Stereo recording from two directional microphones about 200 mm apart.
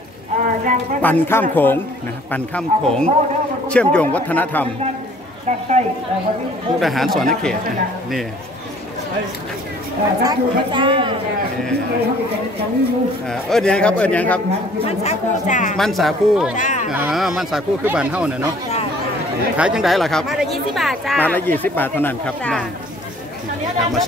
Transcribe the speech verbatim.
ปั่นข้ามโขงนะปั่นข้ามโขงเชื่อมโยงวัฒนธรรมมุกดาหารสวรรณเขตนี่เอิ้นยังครับเอิ้นยังครับมันสาคูจ้ามันสาคูอ่ามันสาคูคือบ้านเฮาเนี่ยเนาะขายจังไดล่ะครับมาละยี่สิบบาทจ้ามาละยี่สิบบาทเท่านั้นครับ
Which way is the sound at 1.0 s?
10° left (ahead or behind).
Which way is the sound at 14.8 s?
35° left (ahead or behind).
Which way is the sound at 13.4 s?
5° left (ahead or behind).